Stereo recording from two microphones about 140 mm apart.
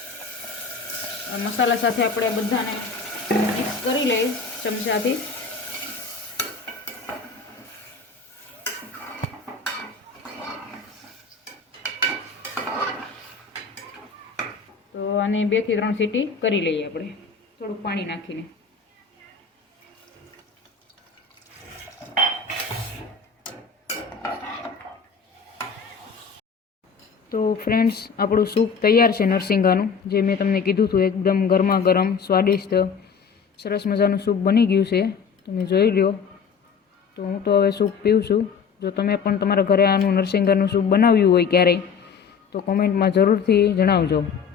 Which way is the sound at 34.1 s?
90° left.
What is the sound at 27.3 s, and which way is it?
Speech, 90° left.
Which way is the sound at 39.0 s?
90° left.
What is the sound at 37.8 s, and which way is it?
Speech, 75° left (ahead or behind).